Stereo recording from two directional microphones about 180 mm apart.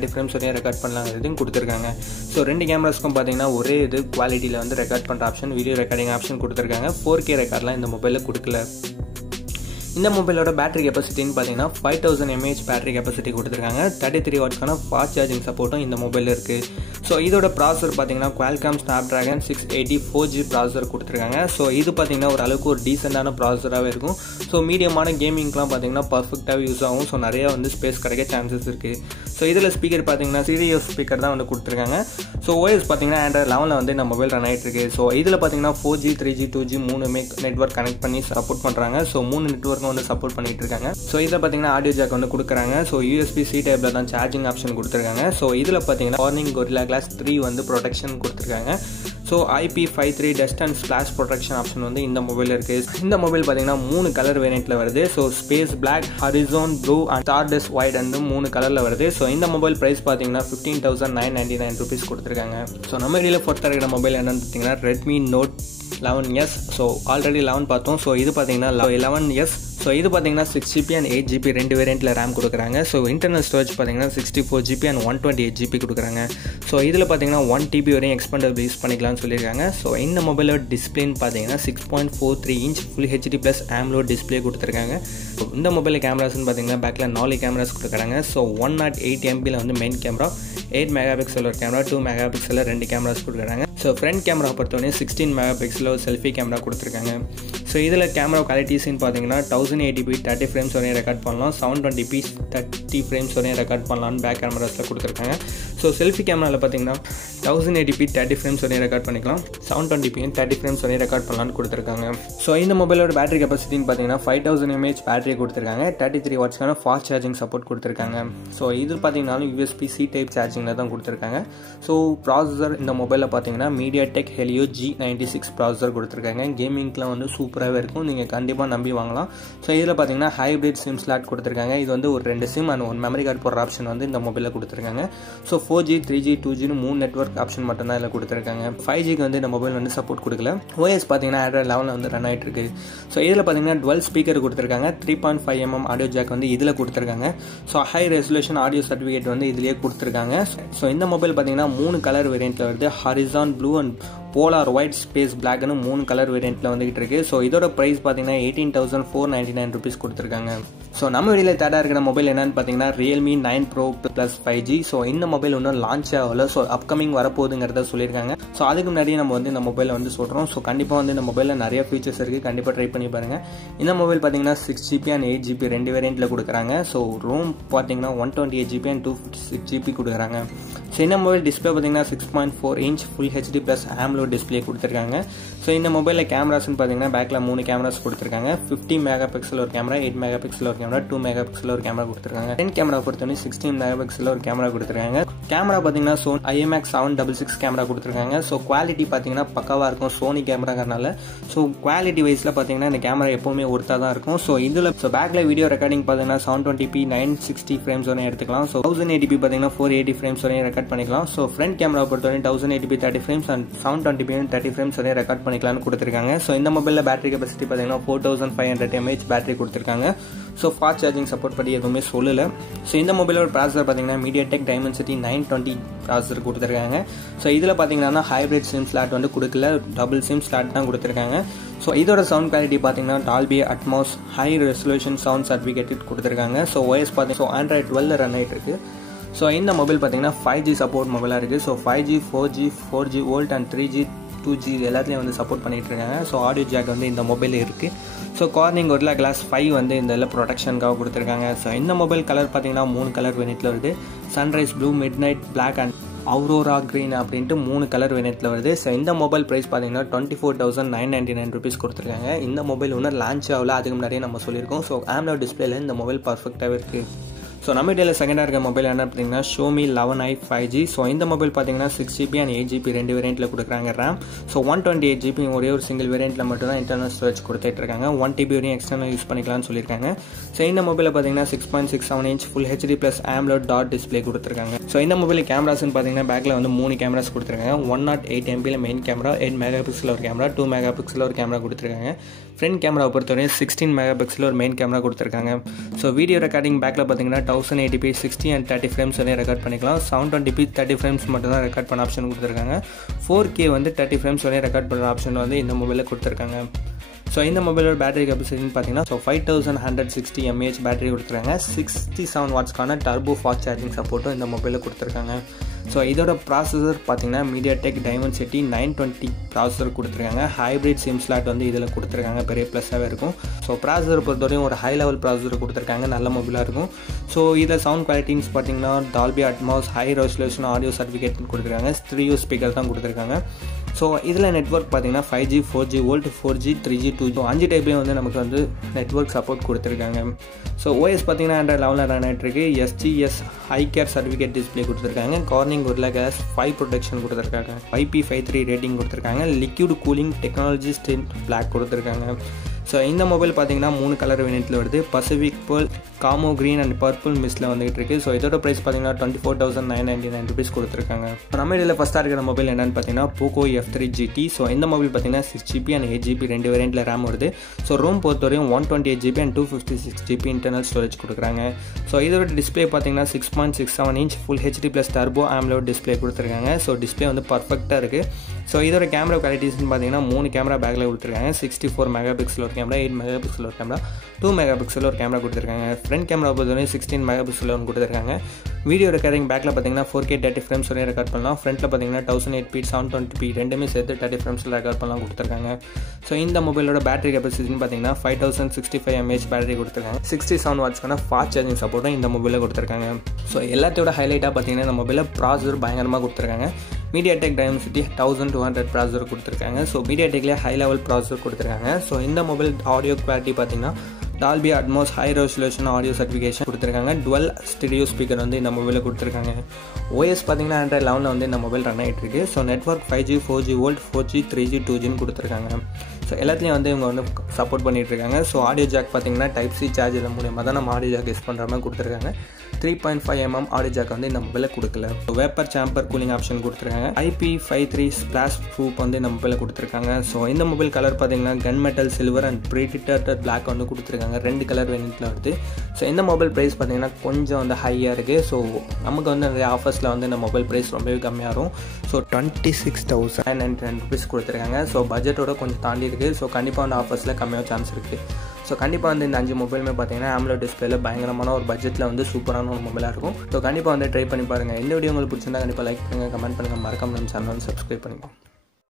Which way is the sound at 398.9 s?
40° left (ahead or behind).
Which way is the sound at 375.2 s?
45° left (ahead or behind).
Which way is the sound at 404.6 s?
40° left (ahead or behind).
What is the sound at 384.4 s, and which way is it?
Speech, 40° left (ahead or behind).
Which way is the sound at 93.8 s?
40° left (ahead or behind).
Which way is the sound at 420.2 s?
25° left (ahead or behind).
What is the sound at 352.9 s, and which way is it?
Speech, 40° left (ahead or behind).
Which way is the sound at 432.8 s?
20° left (ahead or behind).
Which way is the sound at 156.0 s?
30° left (ahead or behind).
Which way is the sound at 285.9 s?
40° left (ahead or behind).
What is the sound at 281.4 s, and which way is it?
A man's voice, 30° left (ahead or behind).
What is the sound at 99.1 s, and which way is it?
Speech, centre (ahead or behind).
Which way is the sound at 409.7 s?
40° left (ahead or behind).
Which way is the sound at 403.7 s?
30° left (ahead or behind).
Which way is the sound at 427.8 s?
35° left (ahead or behind).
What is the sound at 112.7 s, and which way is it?
Speech, 35° left (ahead or behind).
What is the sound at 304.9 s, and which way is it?
Speech, 40° left (ahead or behind).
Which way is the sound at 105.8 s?
40° left (ahead or behind).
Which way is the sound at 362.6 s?
40° left (ahead or behind).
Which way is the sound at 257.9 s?
30° left (ahead or behind).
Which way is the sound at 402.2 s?
45° left (ahead or behind).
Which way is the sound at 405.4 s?
25° left (ahead or behind).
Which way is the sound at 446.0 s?
25° left (ahead or behind).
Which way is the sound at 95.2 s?
40° left (ahead or behind).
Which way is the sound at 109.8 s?
Centre (ahead or behind).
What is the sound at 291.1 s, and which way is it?
Speech, 20° left (ahead or behind).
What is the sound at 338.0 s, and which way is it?
Speech, 25° left (ahead or behind).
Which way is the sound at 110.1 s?
25° left (ahead or behind).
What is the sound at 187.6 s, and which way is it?
Speech, 30° left (ahead or behind).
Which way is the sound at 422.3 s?
35° left (ahead or behind).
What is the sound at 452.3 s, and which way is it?
Speech, 50° left (ahead or behind).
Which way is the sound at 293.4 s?
45° left (ahead or behind).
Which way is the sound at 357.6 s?
35° left (ahead or behind).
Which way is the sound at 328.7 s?
25° left (ahead or behind).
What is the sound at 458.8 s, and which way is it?
Speech, 15° left (ahead or behind).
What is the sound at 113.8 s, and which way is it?
Speech, 20° left (ahead or behind).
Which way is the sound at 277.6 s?
30° left (ahead or behind).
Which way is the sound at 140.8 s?
20° left (ahead or behind).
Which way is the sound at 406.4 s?
35° left (ahead or behind).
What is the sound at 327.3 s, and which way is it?
Speech, 40° left (ahead or behind).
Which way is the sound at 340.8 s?
40° left (ahead or behind).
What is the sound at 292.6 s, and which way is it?
Speech, 30° left (ahead or behind).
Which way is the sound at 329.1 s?
35° left (ahead or behind).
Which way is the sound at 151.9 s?
30° left (ahead or behind).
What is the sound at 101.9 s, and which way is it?
Speech, centre (ahead or behind).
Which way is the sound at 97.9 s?
45° left (ahead or behind).